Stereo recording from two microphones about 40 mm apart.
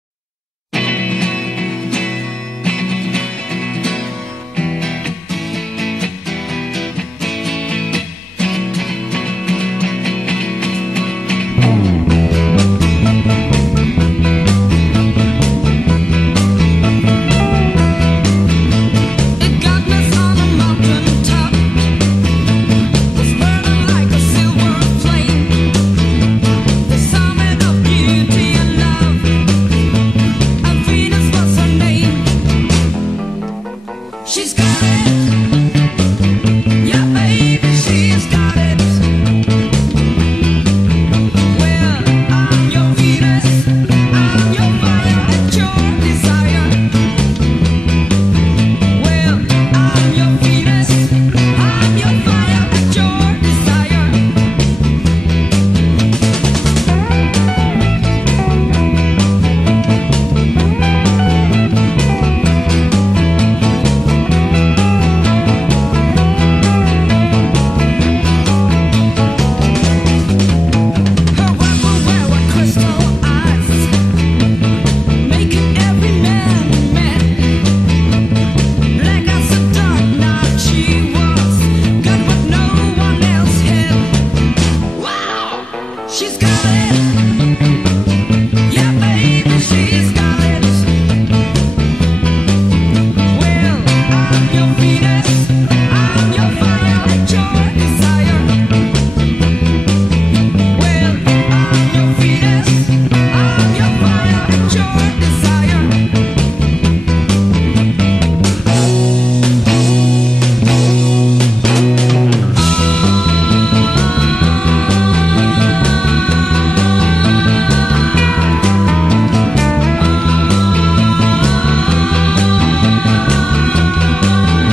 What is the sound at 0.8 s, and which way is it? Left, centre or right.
Music, left.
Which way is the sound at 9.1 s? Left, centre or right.
Left.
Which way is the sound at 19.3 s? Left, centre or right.
Centre.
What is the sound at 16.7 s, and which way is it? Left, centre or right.
Music, centre.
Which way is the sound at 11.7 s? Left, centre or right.
Centre.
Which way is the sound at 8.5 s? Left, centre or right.
Centre.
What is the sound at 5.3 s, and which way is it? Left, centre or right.
Music, centre.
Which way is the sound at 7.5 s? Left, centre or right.
Left.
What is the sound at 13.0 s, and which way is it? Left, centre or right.
Music, left.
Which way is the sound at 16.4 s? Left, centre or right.
Centre.